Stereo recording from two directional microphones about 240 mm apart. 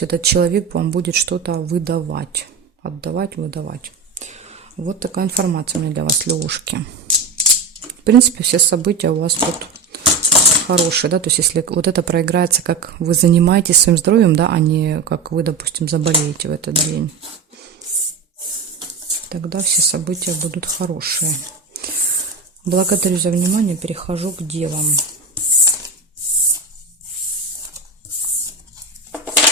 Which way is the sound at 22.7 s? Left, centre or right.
Right.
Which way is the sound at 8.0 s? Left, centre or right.
Right.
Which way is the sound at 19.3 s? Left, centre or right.
Right.